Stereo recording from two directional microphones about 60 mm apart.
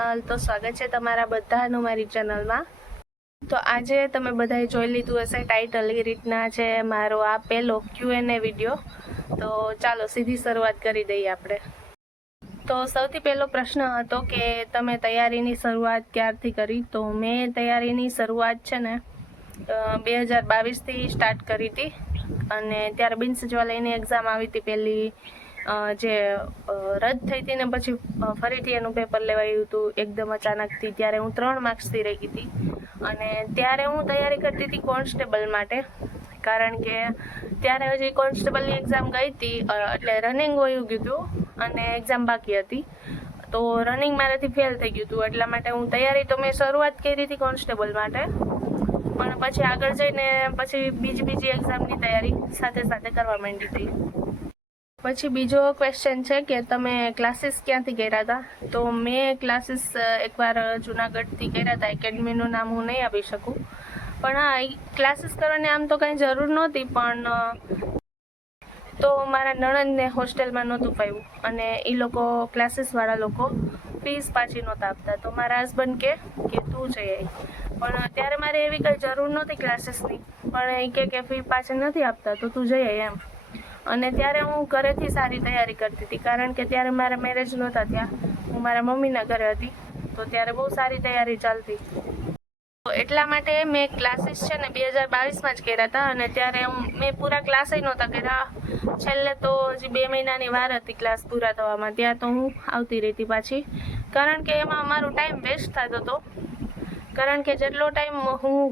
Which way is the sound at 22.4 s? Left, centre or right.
Left.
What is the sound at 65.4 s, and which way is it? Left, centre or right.
Speech, centre.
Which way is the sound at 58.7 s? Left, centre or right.
Left.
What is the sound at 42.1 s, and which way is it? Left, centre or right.
Speech, left.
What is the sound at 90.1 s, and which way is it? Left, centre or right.
Speech, left.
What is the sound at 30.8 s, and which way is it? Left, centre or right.
Speech, left.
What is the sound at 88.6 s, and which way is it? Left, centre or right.
Speech, left.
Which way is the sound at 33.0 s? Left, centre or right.
Left.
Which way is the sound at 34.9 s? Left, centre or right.
Left.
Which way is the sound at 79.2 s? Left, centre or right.
Left.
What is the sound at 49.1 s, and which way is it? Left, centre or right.
Speech, left.